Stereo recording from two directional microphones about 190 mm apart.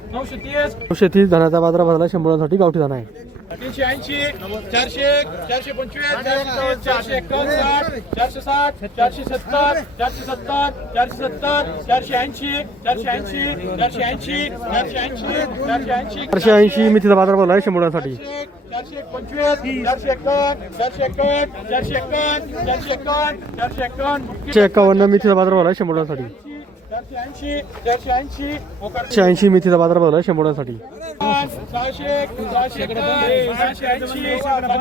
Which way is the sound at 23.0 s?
15° left (ahead or behind).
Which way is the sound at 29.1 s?
10° right (ahead or behind).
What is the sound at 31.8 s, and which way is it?
A man's voice, 35° left (ahead or behind).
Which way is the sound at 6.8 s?
70° left (ahead or behind).